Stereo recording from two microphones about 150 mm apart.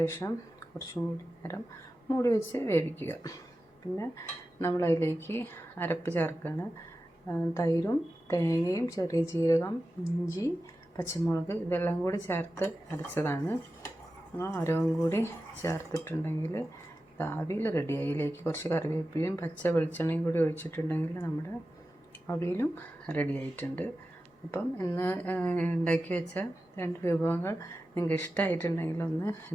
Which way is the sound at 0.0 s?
20° left (ahead or behind).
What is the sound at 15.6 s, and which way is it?
Speech, 15° left (ahead or behind).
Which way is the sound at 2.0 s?
20° left (ahead or behind).